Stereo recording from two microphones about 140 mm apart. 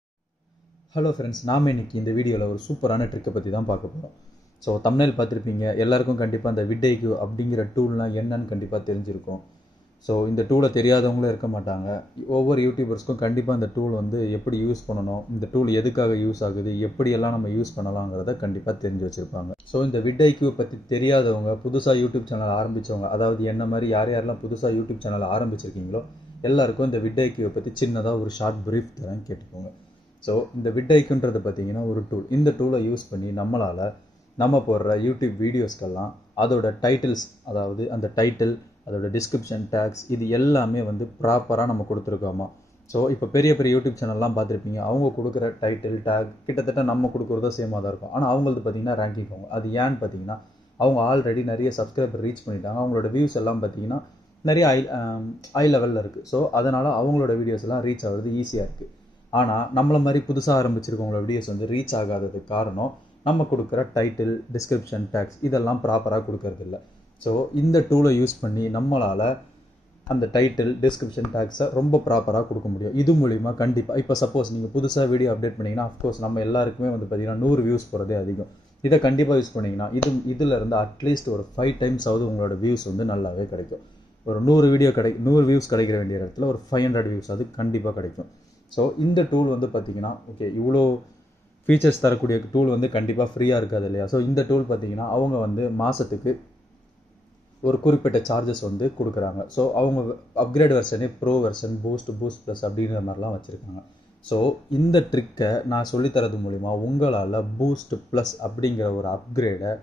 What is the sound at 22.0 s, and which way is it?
Speech, 35° left (ahead or behind).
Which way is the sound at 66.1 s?
30° left (ahead or behind).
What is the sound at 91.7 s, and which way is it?
Speech, 15° left (ahead or behind).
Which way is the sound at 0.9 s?
30° left (ahead or behind).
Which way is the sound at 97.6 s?
35° left (ahead or behind).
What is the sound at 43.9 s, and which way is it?
Speech, 25° left (ahead or behind).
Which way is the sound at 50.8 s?
30° left (ahead or behind).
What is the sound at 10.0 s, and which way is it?
Speech, 30° left (ahead or behind).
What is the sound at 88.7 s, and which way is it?
Speech, 35° left (ahead or behind).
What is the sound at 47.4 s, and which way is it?
Speech, 25° left (ahead or behind).